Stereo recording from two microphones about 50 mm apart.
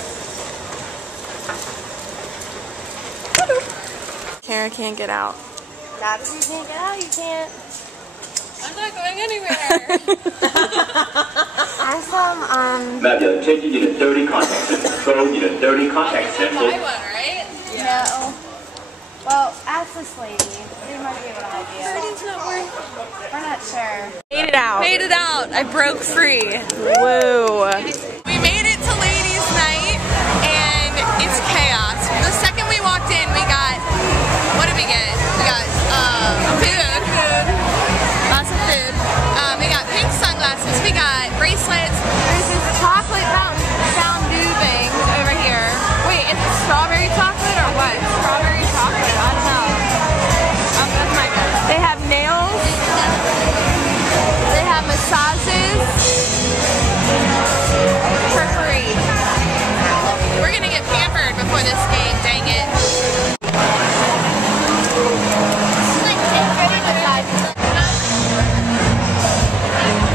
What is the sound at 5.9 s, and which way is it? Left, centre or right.
Speech, left.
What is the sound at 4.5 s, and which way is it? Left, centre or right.
Speech, right.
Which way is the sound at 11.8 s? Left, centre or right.
Left.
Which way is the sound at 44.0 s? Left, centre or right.
Left.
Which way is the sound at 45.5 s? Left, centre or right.
Left.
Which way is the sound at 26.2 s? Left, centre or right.
Left.